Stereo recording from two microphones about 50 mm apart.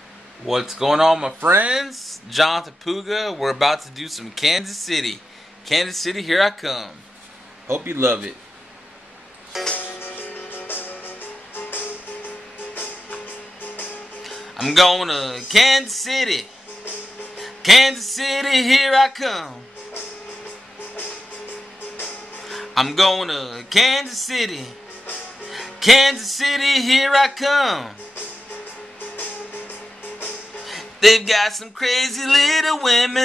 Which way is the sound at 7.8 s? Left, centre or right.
Right.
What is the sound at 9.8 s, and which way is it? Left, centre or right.
Music, left.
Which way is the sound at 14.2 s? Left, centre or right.
Centre.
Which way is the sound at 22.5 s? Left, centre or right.
Centre.